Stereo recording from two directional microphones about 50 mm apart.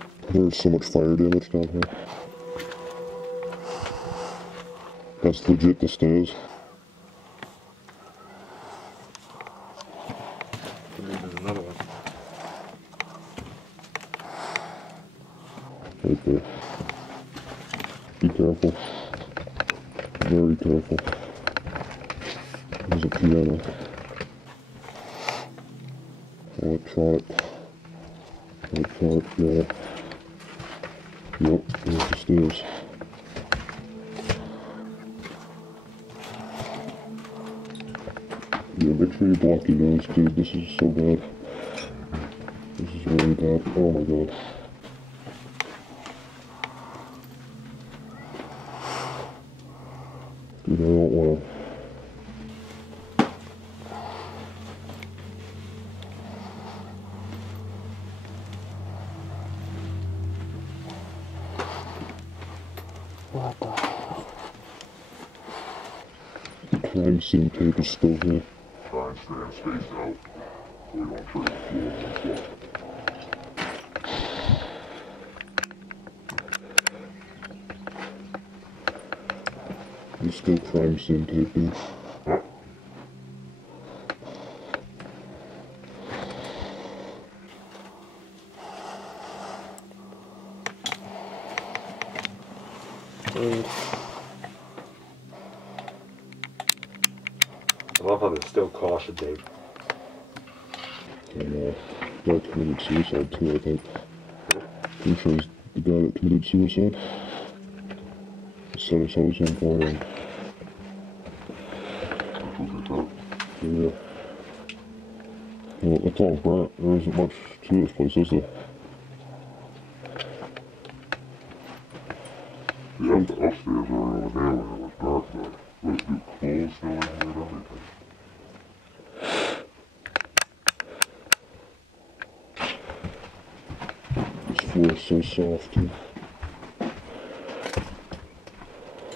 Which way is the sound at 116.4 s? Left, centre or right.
Left.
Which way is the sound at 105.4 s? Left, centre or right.
Left.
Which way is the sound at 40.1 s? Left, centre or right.
Centre.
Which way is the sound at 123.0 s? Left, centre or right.
Left.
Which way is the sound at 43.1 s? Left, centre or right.
Centre.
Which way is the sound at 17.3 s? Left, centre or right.
Centre.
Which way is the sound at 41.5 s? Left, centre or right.
Centre.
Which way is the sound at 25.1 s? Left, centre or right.
Centre.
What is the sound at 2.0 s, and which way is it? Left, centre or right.
Bee, centre.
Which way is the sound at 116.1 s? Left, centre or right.
Centre.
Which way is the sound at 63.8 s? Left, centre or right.
Left.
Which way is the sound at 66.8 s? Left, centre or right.
Right.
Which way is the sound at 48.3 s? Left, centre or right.
Centre.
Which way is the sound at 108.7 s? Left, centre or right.
Centre.